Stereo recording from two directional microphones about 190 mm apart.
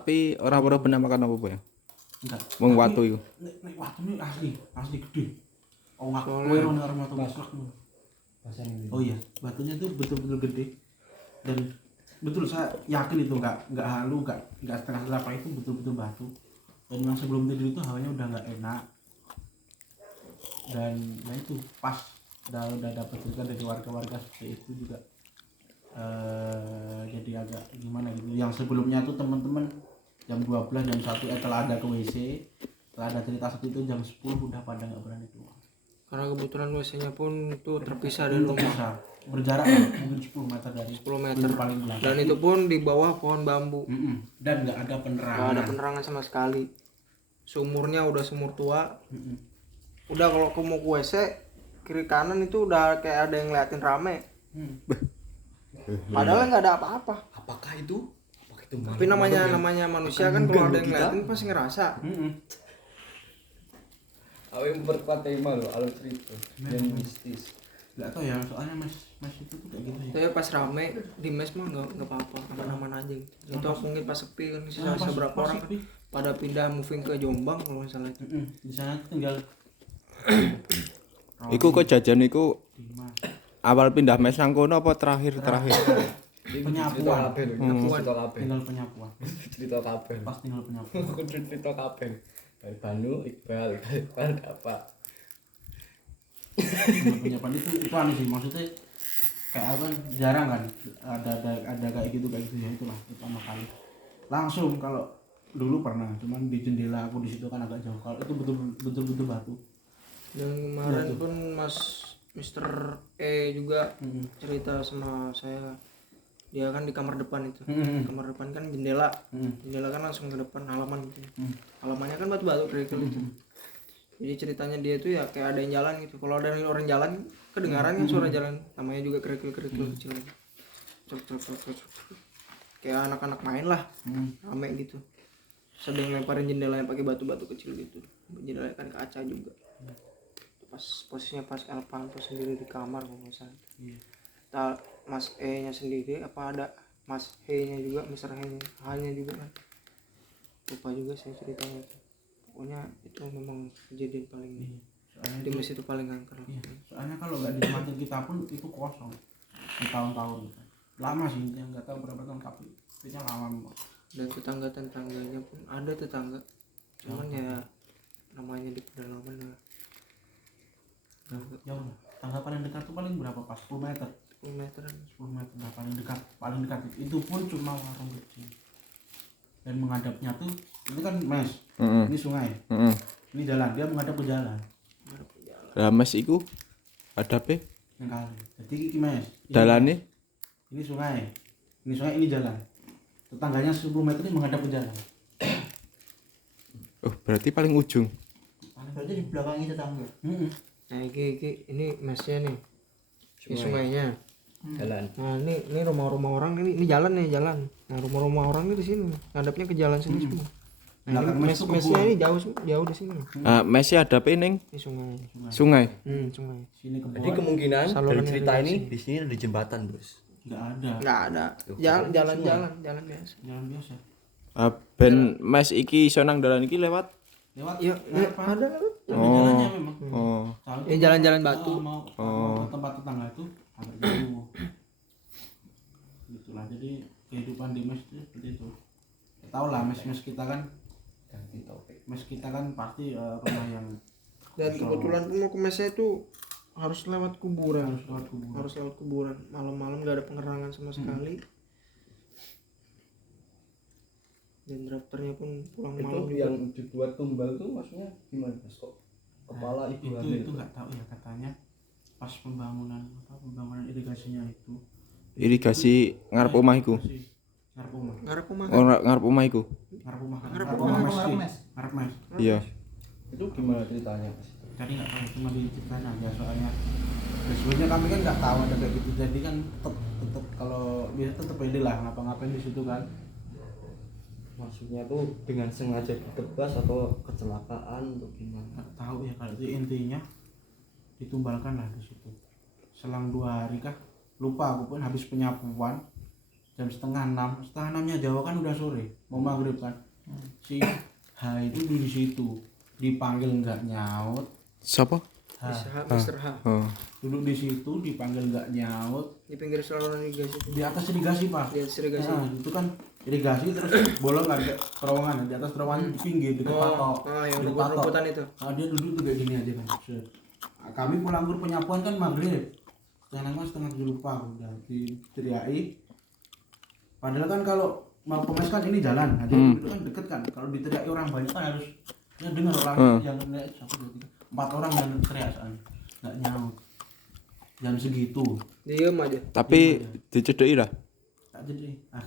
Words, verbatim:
Tapi orang-orang benar makan apa ya? Enggak. Wong watu iku. Nek watu iki asli, asli gede. Oh ngaku kowe ono arep watu muslak. Oh iya, batunya itu betul-betul gede. Dan betul saya yakin itu enggak enggak halu, enggak enggak setengah-setengah, apa itu betul-betul batu. Dan memang sebelum tidur itu hawanya udah enggak enak. Dan nah itu pas udah udah dapat cerita dari warga-warga seperti itu juga. Uh, jadi agak gimana gitu. Yang sebelumnya tuh teman-teman jam dua belas jam satu eh telah ada ke W C, telah ada cerita seperti itu jam sepuluh udah pada nggak berani keluar karena kebetulan W C-nya pun itu terpisah dari rumah, berjarak mungkin sepuluh meter dari sepuluh meter paling belakang, dan itu pun di bawah pohon bambu. Mm-mm. Dan nggak ada penerangan, nggak ada penerangan sama sekali. Sumurnya udah sumur tua. Mm-mm. Udah kalau aku mau ke W C kiri kanan itu udah kayak ada yang ngeliatin rame. Mm. Padahal nggak ada apa-apa. Apakah itu? Apakah itu tapi namanya ya? Namanya manusia kan kalau ada yang ngeliatin pasti ngerasa. Mm-hmm. Apa yang berkuat tema loh, alur cerita yang mistis. Nggak tahu ya, soalnya mas mas itu tuh kayak gitu ya. Tapi pas rame di mes mah nggak nggak apa-apa, aman-aman aja. Itu nah, mungkin pas sepi kan sisa nah, seberapa orang kan pada pindah moving ke Jombang kalau misalnya itu. Mm-hmm. Di sana tinggal. Iku kejadian iku. Awal pindah mes nang kono apa terakhir terakhir? Penyapuan. Penyapuan. Tinggal penyapuan. Cerita kabeh. Pas tinggal penyapuan. Aku cerita kabeh. Dari Banu, Iqbal, Iqbal apa? Penyapuan itu itu aneh sih, maksudnya kayak apa? Jarang kan ada ada ada kayak gitu kayak gitu ya, itulah pertama kali. Langsung kalau dulu pernah, cuman di jendela aku di situ kan agak jauh. Kalau itu betul betul betul batu. Yang kemarin ya, pun Mas Mister E juga hmm. cerita sama saya, dia kan di kamar depan itu, hmm. kamar depan kan jendela, hmm. jendela kan langsung ke depan halaman gitu, hmm. halamannya kan batu-batu kerikil hmm. itu, jadi ceritanya dia itu ya kayak ada yang jalan gitu, kalau ada orang jalan kedengaran kan hmm. suara jalan, namanya juga kerikil-kerikil hmm. kecil, cok cok cok cok, kayak anak-anak main lah, hmm. rame gitu, sedang lemparin jendela yang pakai batu-batu kecil gitu, jendela kan kaca juga. Hmm. Pas posisinya pas El Panto sendiri di kamar kalau misalnya, iya. Ta, Mas E nya sendiri apa ada Mas He nya juga, Mister He nya, H-nya juga kan, lupa juga saya ceritanya. Pokoknya itu memang kejadian paling iya. Soalnya di mes itu paling angker. Iya. Soalnya kalau nggak di tempat kita pun itu kosong bertahun-tahun, lama sih, yang nggak tahu berapa tahun tapi itu lama. Dan tetangga-tetangganya pun ada tetangga, cuman oh, ya namanya di pedalaman lah. Jauh lah. Tangga paling dekat tuh paling berapa pas? sepuluh meter. sepuluh meteran, sepuluh meter nah, paling dekat, paling dekat. Itu pun cuma warung kecil. Dan menghadapnya tuh ini kan mes. Mm-hmm. Ini sungai. Mm-hmm. Ini jalan, dia menghadap ke jalan. Lah mes iku Ada apa? Jadi gimana? Jalannya? Ini sungai. Ini sungai, ini jalan. Tetangganya sepuluh meter ini menghadap ke jalan. Oh, berarti paling ujung. Berarti di belakangnya tetangga. Heeh. Nah, iki iki ini masnya nih. Sungai. Ini sungainya. Hmm. Jalan. Nah, ini ini rumah-rumah orang ini ini jalan nih, jalan. Nah, rumah-rumah orang ini di sini. Ngadapnya ke jalan sini hmm. semua. Nah, ini mes mesnya ini jauh jauh di sini. Ah, uh, mesnya ada apa ini? Di sungai. Sungai. Sungai. Hmm, sungai. Sini kebun. Jadi kemungkinan dari cerita ini di sini ada jembatan, Bos. Enggak ada. Enggak ada. Jalan jalan-jalan, jalan biasa. Jalan biasa. Ah, uh, ben mes iki iso nang dalan iki lewat lewat ya, lewat ada lewat. Oh. Jalannya memang. Oh. Ini jalan-jalan batu. Mau, oh. Ke tempat tetangga itu agak jauh. Itulah jadi kehidupan di mes itu seperti itu. Ya, tahu lah mes-mes kita kan ganti topik. Mes kita kan pasti uh, rumah yang dan kebetulan mau ke mesnya itu harus lewat kuburan. Harus lewat kuburan. Harus lewat kuburan. Malam-malam enggak ada penerangan sama sekali. Hmm. Dan drafternya pun pulang itu malam yang juga. Dibuat tumbal tuh maksudnya gimana Mas kok? Kepala nah, ibu itu itu enggak tahu ya katanya pas pembangunan apa pembangunan irigasinya itu. Irigasi itu, ngarep omah iku. Ngarep omah. Ngarep omah. Oh, ngarep omah iku. Ngarep omah. Ngarep omah Mas. Ngarep Mas. Iya. Itu gimana ceritanya Mas? Tadi enggak tahu cuma diceritain aja soalnya. Sebenarnya kami kan enggak tahu ada kayak gitu. Jadi kan tetap tetap kalau biasa tetap pede lah ngapa-ngapain di situ kan. Maksudnya tuh dengan sengaja ditebas atau kecelakaan atau gimana? Enggak tahu ya kalau itu intinya ditumbalkan lah di situ. Selang dua hari kah? Lupa aku pun habis penyapuan jam setengah enam, setengah enamnya Jawa kan udah sore, mau maghrib kan. Hmm. Si H itu di situ dipanggil nggak nyaut. Siapa? H. Mister H. Oh. Duduk di situ dipanggil nggak nyaut. Di pinggir saluran irigasi. Di atas irigasi Pak. Di atas irigasi. Nah, itu kan irigasi terus bolong kan ke terowongan di atas terowongan di pinggir dekat oh, patok. Oh, yang rumput-rumputan itu. Nah, dia duduk tuh kayak gini aja kan. Nah, kami pulang ke penyapuan kan maghrib. Setengah mas setengah tujuh lupa udah diteriaki. Padahal kan kalau mau pemes kan ini jalan, nah, jadi hmm. itu kan deket kan. Kalau diteriaki orang banyak kan harus ya dengar orang hmm. yang lihat satu dua tiga empat orang yang teriak soalnya nggak nyaut. Jam segitu. Diam aja. Tapi dicedeki lah. Tak jadi. Ah,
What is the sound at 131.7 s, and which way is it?
A man's voice, 70° right (ahead or behind).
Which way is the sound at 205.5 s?
25° right (ahead or behind).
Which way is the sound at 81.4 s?
35° left (ahead or behind).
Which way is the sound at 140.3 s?
30° right (ahead or behind).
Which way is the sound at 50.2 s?
55° right (ahead or behind).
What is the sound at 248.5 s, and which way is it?
Speech, 65° right (ahead or behind).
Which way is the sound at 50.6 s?
30° right (ahead or behind).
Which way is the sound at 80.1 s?
60° right (ahead or behind).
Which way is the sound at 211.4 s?
40° right (ahead or behind).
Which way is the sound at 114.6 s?
65° right (ahead or behind).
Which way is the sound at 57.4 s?
60° left (ahead or behind).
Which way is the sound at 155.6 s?
65° right (ahead or behind).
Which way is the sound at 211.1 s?
55° right (ahead or behind).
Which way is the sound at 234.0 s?
60° right (ahead or behind).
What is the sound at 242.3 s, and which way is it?
Speech, 15° left (ahead or behind).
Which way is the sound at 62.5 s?
30° left (ahead or behind).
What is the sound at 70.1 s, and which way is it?
Speech, 65° right (ahead or behind).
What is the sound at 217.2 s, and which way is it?
Speech, 60° left (ahead or behind).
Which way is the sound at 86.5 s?
65° right (ahead or behind).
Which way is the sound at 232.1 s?
30° left (ahead or behind).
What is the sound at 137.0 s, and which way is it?
Speech, 65° right (ahead or behind).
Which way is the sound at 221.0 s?
55° right (ahead or behind).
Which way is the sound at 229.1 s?
40° left (ahead or behind).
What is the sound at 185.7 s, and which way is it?
Speech, 30° left (ahead or behind).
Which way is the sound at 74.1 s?
65° right (ahead or behind).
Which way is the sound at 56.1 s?
20° right (ahead or behind).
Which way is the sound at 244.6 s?
65° right (ahead or behind).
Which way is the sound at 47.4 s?
70° right (ahead or behind).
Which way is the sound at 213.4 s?
40° left (ahead or behind).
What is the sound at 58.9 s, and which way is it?
A man's voice, 65° right (ahead or behind).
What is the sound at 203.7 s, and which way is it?
Speech, 60° right (ahead or behind).